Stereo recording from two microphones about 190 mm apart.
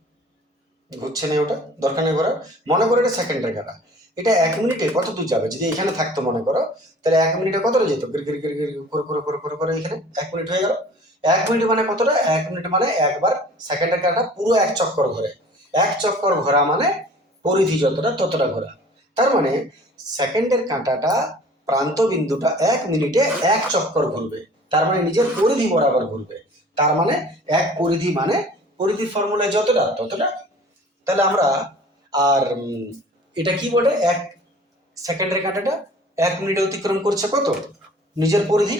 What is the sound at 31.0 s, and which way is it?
A man's voice, 15° right (ahead or behind).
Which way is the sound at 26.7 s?
25° right (ahead or behind).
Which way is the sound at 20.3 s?
20° right (ahead or behind).